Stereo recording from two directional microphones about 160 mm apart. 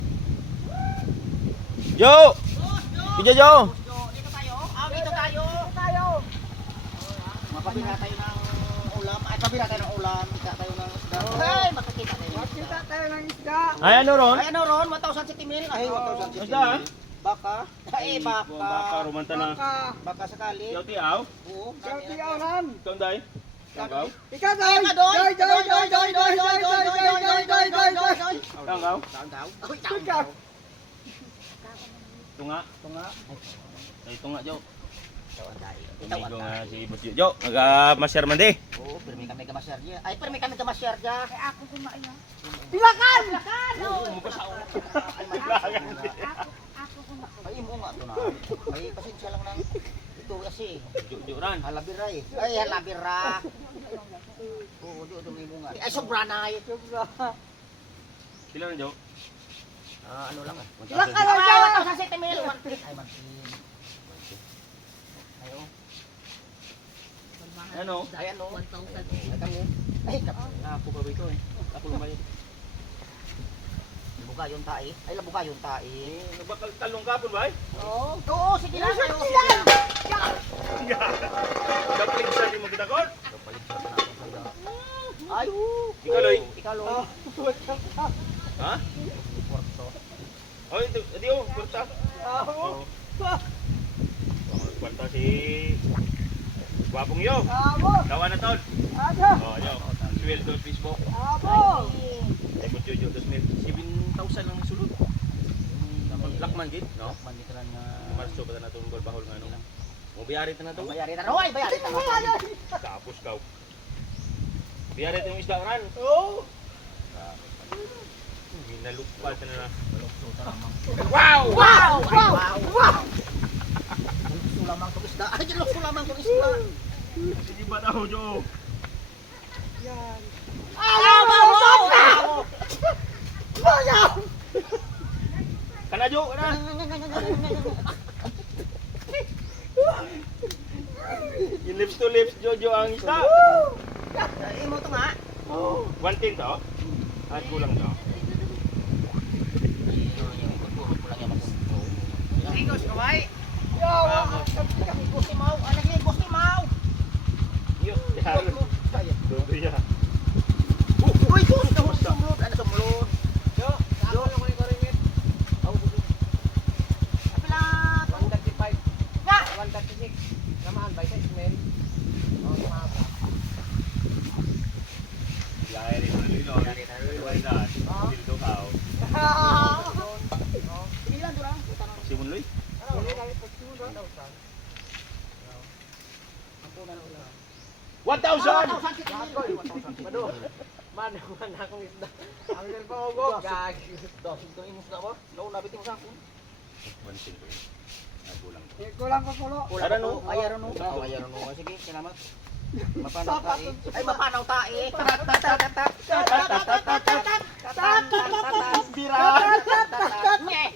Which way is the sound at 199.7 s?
15° right (ahead or behind).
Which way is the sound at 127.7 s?
10° left (ahead or behind).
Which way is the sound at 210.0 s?
15° right (ahead or behind).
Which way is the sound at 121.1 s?
15° right (ahead or behind).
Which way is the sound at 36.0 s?
10° right (ahead or behind).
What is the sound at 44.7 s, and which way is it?
Speech, 5° right (ahead or behind).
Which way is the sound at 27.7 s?
15° right (ahead or behind).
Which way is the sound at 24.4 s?
15° right (ahead or behind).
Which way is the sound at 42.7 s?
15° right (ahead or behind).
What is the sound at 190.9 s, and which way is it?
Speech, 10° right (ahead or behind).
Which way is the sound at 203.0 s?
10° right (ahead or behind).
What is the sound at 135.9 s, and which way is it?
Speech, 5° right (ahead or behind).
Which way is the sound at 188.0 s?
Centre (ahead or behind).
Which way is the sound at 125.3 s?
15° right (ahead or behind).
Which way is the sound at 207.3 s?
15° right (ahead or behind).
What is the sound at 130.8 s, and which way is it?
Children playing, 10° right (ahead or behind).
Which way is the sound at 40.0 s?
10° right (ahead or behind).